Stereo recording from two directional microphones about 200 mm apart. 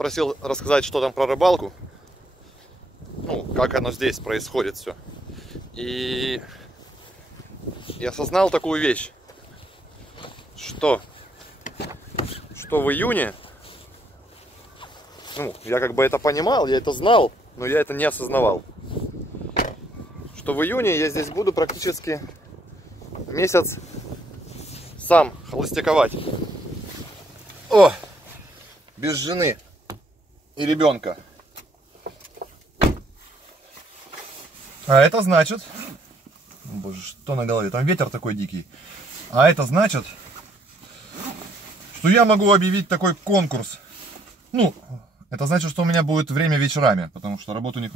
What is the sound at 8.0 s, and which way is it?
Speech, 5° left (ahead or behind).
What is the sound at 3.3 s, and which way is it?
Speech, 5° left (ahead or behind).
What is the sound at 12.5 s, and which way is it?
Speech, 10° left (ahead or behind).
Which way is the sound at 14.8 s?
20° left (ahead or behind).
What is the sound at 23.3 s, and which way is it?
Speech, 15° left (ahead or behind).